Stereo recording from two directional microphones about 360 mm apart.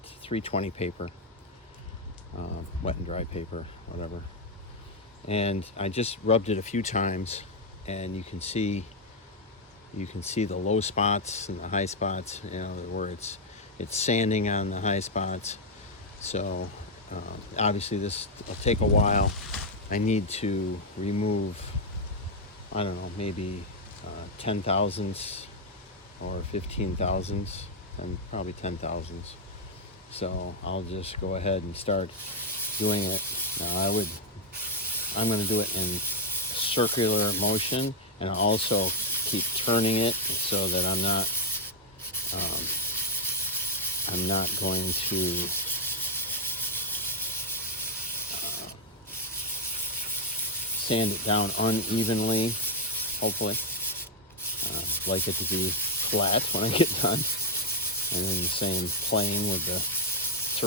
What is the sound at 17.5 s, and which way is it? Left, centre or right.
Speech, centre.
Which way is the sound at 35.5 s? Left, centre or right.
Left.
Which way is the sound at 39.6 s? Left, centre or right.
Centre.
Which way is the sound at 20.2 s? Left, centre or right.
Centre.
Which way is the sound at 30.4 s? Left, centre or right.
Left.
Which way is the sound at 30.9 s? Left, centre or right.
Centre.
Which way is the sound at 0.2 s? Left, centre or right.
Centre.